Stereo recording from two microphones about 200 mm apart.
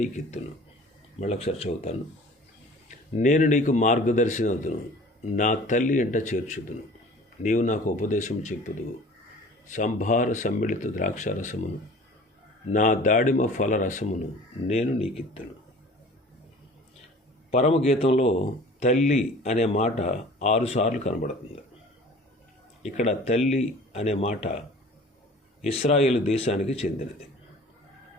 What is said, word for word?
నీకిత్తును. మళ్ళీ ఒకసారి చదువుతాను. నేను నీకు మార్గదర్శి అవుతును, నా తల్లి ఎంట చేర్చుదును. నీవు నాకు ఉపదేశం చెప్పుదువు. సంభార సమ్మిళిత ద్రాక్షారసమును నా దాడిమ ఫల రసమును నేను నీకిత్తును. పరమగీతంలో తల్లి అనే మాట ఆరుసార్లు కనబడుతుంది. ఇక్కడ తల్లి అనే మాట ఇశ్రాయేలు దేశానికి చెందినది.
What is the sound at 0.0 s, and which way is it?
Speech, 35° left (ahead or behind).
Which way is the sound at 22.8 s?
35° left (ahead or behind).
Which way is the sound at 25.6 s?
30° left (ahead or behind).